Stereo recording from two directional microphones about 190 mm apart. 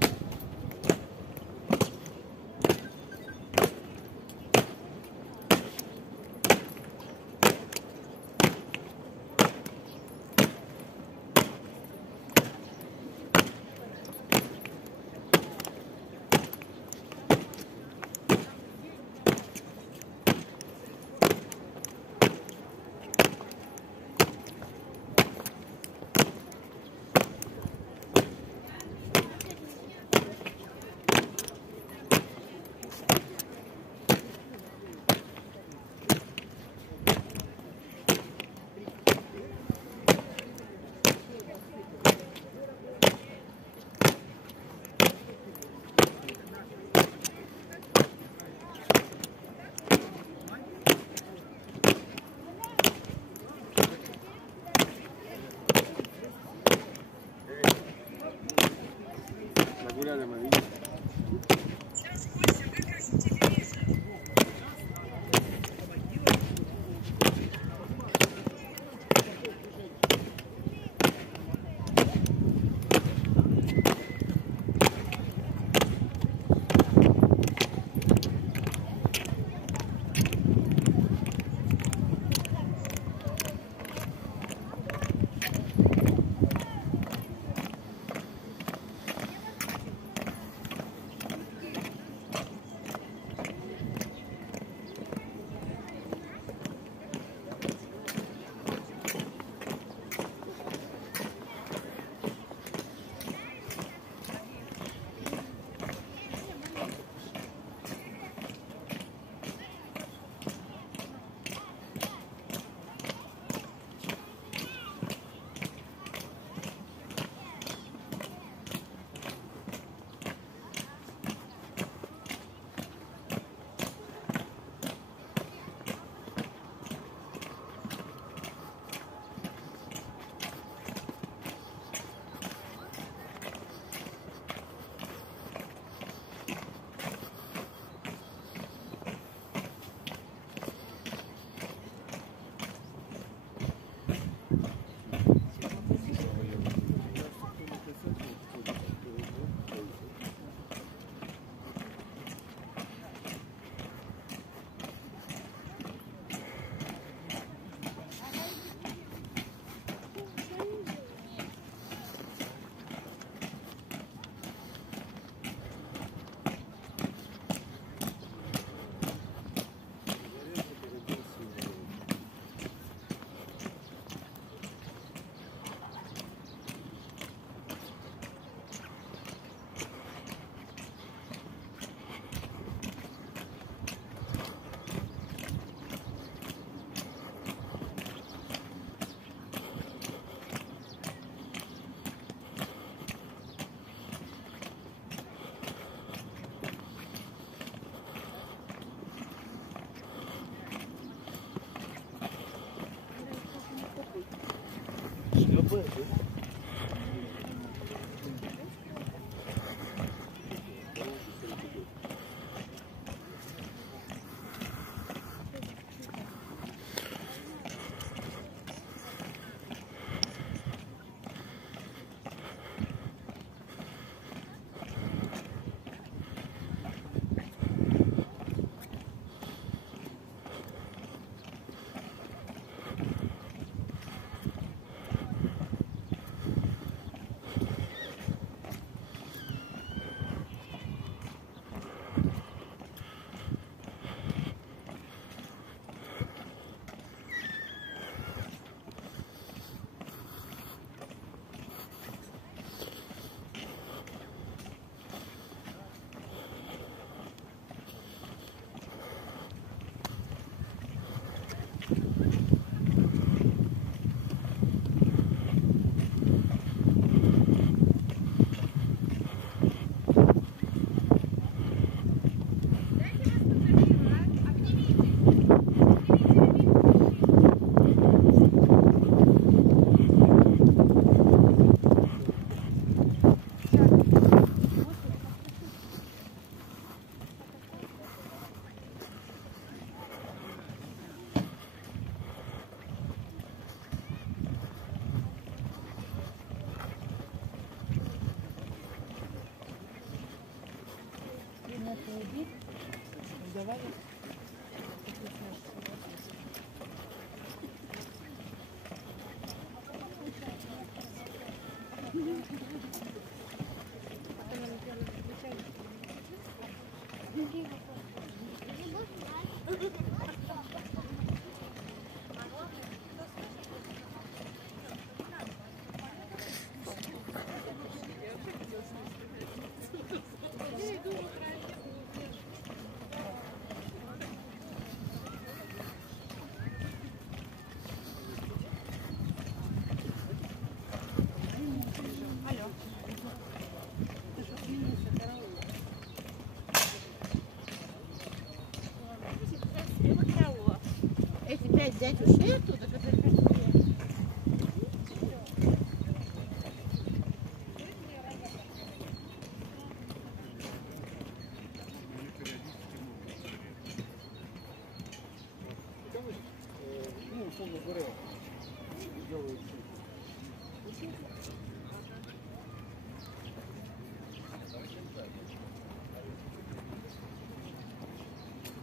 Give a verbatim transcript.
Давай. Взять ушли оттуда, которые хотели. Ну, условно говоря, делают.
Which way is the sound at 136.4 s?
5° left (ahead or behind).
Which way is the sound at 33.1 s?
10° left (ahead or behind).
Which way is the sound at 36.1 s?
15° left (ahead or behind).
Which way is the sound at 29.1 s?
5° right (ahead or behind).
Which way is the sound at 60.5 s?
Centre (ahead or behind).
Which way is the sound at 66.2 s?
Centre (ahead or behind).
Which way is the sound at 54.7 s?
5° left (ahead or behind).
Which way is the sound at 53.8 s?
10° left (ahead or behind).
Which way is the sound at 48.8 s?
5° left (ahead or behind).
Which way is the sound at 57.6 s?
5° left (ahead or behind).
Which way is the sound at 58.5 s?
15° right (ahead or behind).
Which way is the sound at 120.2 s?
Centre (ahead or behind).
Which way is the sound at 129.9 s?
5° left (ahead or behind).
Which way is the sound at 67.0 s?
5° left (ahead or behind).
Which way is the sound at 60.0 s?
15° right (ahead or behind).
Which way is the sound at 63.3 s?
5° left (ahead or behind).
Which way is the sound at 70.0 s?
10° left (ahead or behind).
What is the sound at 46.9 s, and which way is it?
Keys jangling, 5° left (ahead or behind).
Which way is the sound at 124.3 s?
Centre (ahead or behind).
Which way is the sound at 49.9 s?
10° left (ahead or behind).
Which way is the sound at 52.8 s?
10° left (ahead or behind).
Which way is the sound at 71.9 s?
Centre (ahead or behind).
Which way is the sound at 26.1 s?
10° right (ahead or behind).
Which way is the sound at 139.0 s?
Centre (ahead or behind).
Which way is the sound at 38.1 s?
5° left (ahead or behind).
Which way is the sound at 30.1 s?
Centre (ahead or behind).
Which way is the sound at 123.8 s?
5° left (ahead or behind).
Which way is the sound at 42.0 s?
Centre (ahead or behind).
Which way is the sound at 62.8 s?
15° right (ahead or behind).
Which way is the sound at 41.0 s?
Centre (ahead or behind).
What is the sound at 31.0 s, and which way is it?
Keys jangling, centre (ahead or behind).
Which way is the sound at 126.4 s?
Centre (ahead or behind).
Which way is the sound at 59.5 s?
5° left (ahead or behind).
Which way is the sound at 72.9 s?
5° left (ahead or behind).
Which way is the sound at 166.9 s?
10° left (ahead or behind).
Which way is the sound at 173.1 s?
Centre (ahead or behind).